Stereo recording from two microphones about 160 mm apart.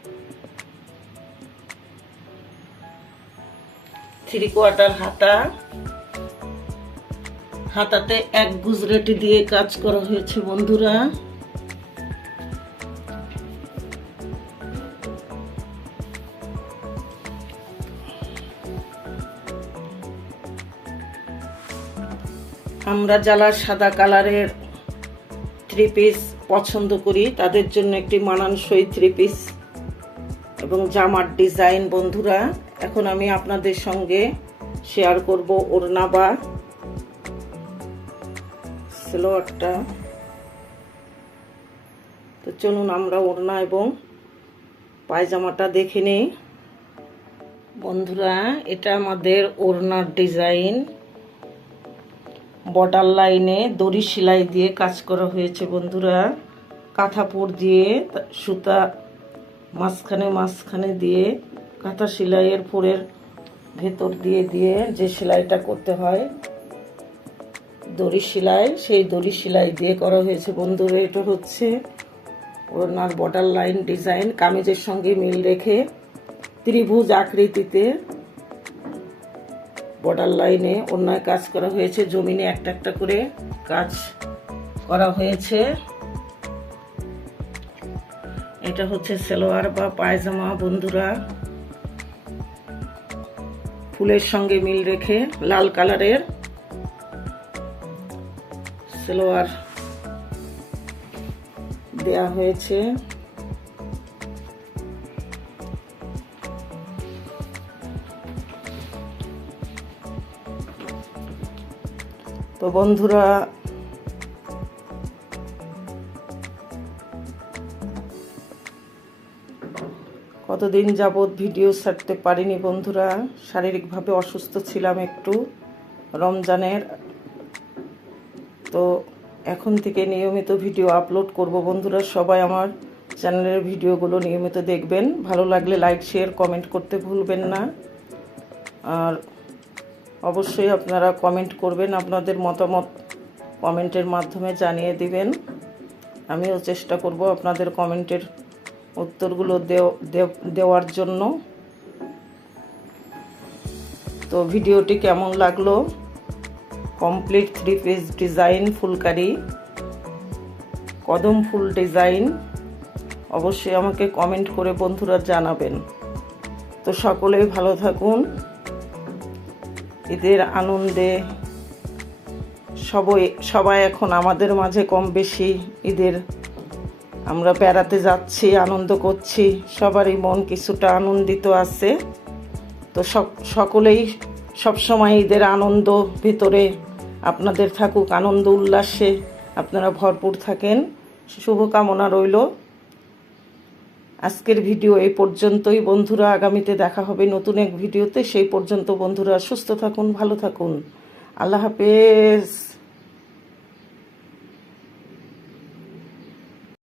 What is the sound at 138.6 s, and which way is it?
Music, centre (ahead or behind).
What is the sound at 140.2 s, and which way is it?
Speech, centre (ahead or behind).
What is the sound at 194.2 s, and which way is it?
Speech, 5° left (ahead or behind).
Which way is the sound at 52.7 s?
10° right (ahead or behind).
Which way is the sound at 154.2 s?
Centre (ahead or behind).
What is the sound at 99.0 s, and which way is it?
Speech, 10° left (ahead or behind).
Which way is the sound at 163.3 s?
5° left (ahead or behind).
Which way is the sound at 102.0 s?
20° left (ahead or behind).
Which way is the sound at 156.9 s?
5° left (ahead or behind).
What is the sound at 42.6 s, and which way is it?
Speech, 15° left (ahead or behind).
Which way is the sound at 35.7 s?
5° left (ahead or behind).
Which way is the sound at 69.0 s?
25° left (ahead or behind).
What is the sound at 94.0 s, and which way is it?
Speech, 10° left (ahead or behind).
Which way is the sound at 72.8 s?
20° left (ahead or behind).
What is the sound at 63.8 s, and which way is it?
Speech, 10° left (ahead or behind).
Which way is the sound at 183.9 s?
5° left (ahead or behind).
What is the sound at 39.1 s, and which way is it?
Speech, 15° left (ahead or behind).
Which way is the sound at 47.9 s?
20° left (ahead or behind).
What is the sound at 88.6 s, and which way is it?
Speech, 5° left (ahead or behind).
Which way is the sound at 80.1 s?
20° left (ahead or behind).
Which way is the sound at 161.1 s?
5° left (ahead or behind).